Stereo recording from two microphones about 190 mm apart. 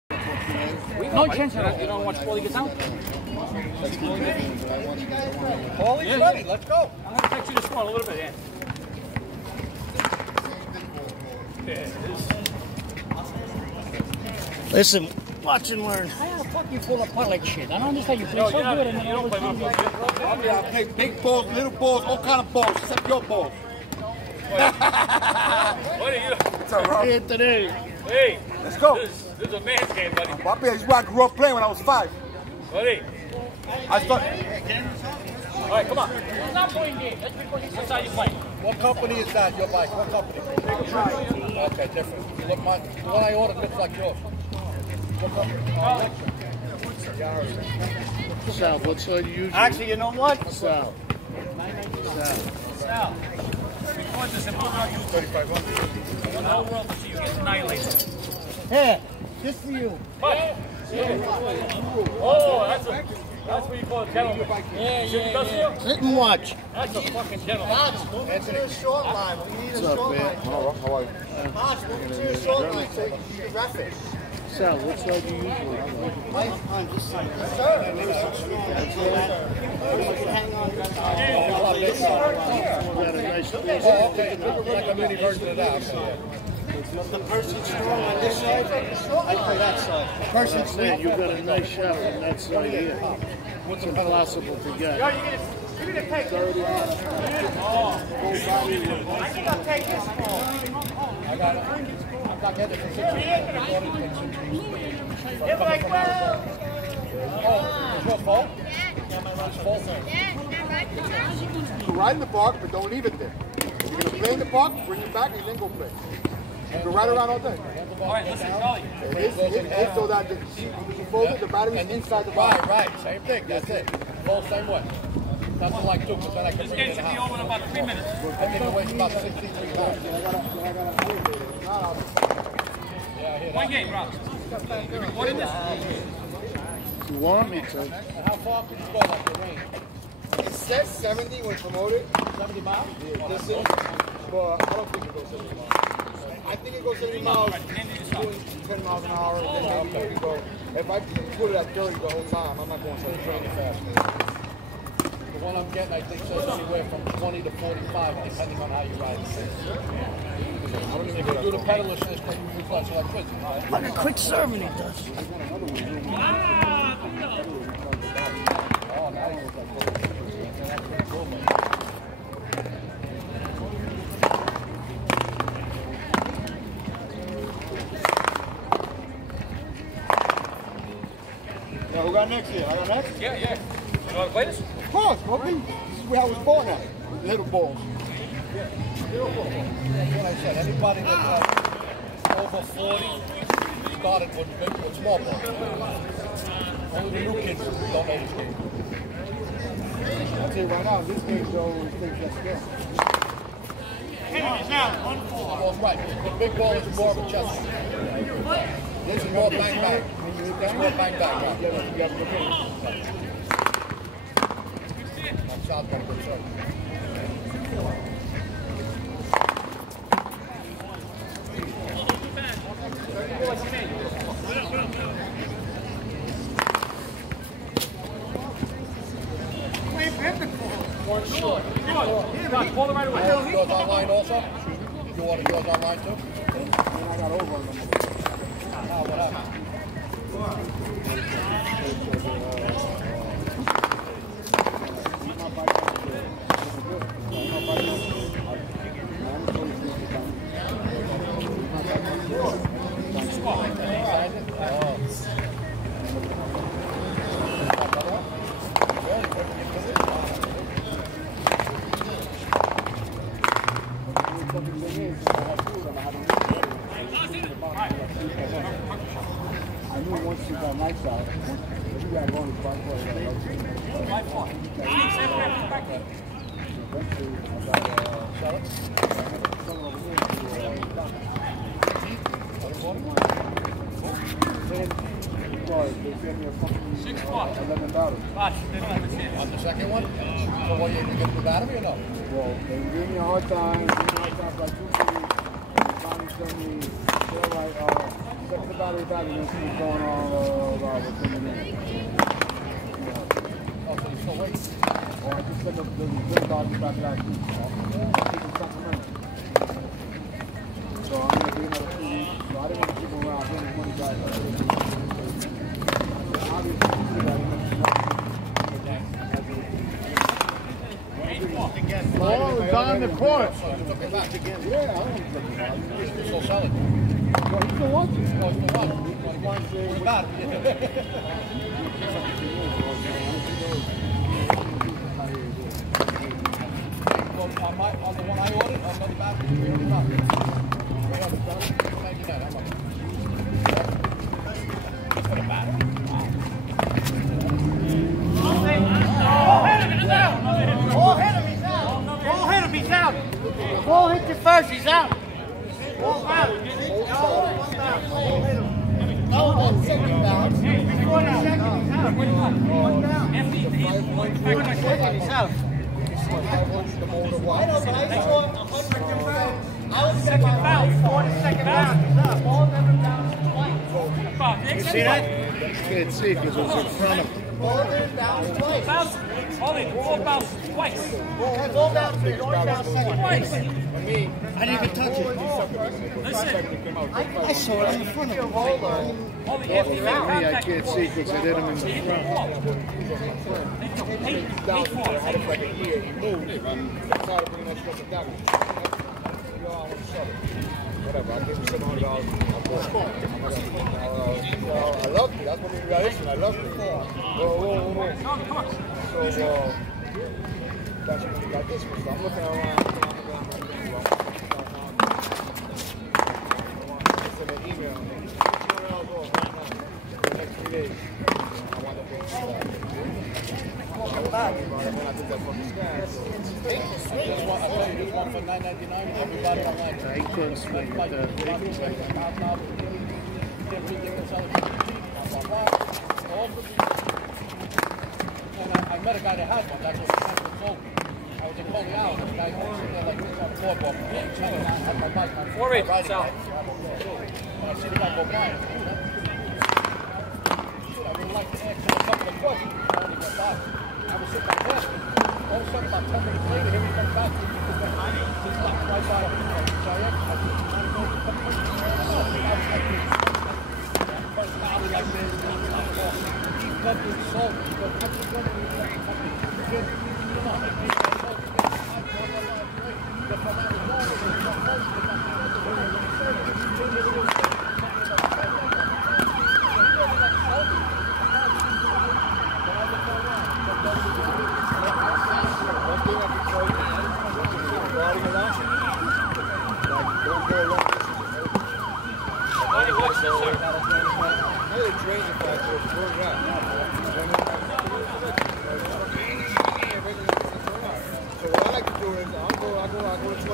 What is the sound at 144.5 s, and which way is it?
Speech, 10° right (ahead or behind).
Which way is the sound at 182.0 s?
40° right (ahead or behind).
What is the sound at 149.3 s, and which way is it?
Speech, 50° right (ahead or behind).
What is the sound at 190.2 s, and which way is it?
Speech, 50° right (ahead or behind).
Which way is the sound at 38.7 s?
45° right (ahead or behind).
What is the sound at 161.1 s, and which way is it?
Speech, 45° right (ahead or behind).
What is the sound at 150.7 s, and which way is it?
Speech, 35° right (ahead or behind).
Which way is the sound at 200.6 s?
45° right (ahead or behind).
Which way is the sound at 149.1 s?
35° right (ahead or behind).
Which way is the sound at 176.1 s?
5° left (ahead or behind).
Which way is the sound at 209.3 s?
45° right (ahead or behind).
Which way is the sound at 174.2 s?
10° right (ahead or behind).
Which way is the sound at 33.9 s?
5° left (ahead or behind).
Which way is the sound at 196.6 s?
50° right (ahead or behind).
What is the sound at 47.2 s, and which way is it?
Speech, 45° right (ahead or behind).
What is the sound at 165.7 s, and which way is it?
Speech, 55° right (ahead or behind).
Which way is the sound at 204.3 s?
5° right (ahead or behind).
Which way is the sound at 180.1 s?
10° left (ahead or behind).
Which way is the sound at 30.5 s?
15° left (ahead or behind).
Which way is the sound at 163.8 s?
20° right (ahead or behind).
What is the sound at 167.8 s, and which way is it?
Music, 55° right (ahead or behind).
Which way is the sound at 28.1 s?
5° right (ahead or behind).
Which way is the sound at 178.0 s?
Centre (ahead or behind).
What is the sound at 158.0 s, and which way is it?
Speech, 45° right (ahead or behind).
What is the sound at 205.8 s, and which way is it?
Speech, 45° right (ahead or behind).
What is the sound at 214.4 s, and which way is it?
Fireworks, 20° left (ahead or behind).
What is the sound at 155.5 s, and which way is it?
Speech, 45° right (ahead or behind).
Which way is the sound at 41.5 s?
50° right (ahead or behind).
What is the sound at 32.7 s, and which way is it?
Speech, 5° right (ahead or behind).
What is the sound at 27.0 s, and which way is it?
Speech, 60° left (ahead or behind).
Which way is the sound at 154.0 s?
10° right (ahead or behind).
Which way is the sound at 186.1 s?
40° right (ahead or behind).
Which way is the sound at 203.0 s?
10° right (ahead or behind).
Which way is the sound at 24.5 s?
25° left (ahead or behind).